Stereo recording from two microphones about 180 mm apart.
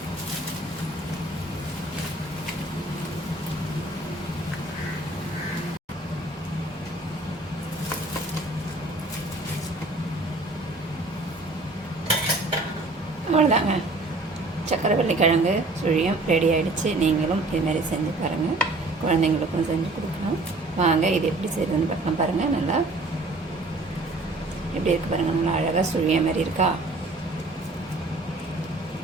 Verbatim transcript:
அவ்வளோதாங்க, சக்கரவள்ளி கிழங்கு சுழியம் ரெடி ஆகிடுச்சு. நீங்களும் இதுமாதிரி செஞ்சு பாருங்கள், குழந்தைங்களுக்கும் செஞ்சு கொடுக்கலாம். வாங்க இது எப்படி செய்யுதுன்னு பார்க்கலாம். பாருங்கள், நல்லா எப்படி இருக்குது பாருங்கள், நல்லா அழகாக சுழிய மாதிரி இருக்கா.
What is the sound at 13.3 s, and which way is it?
A woman's voice, 40° right (ahead or behind).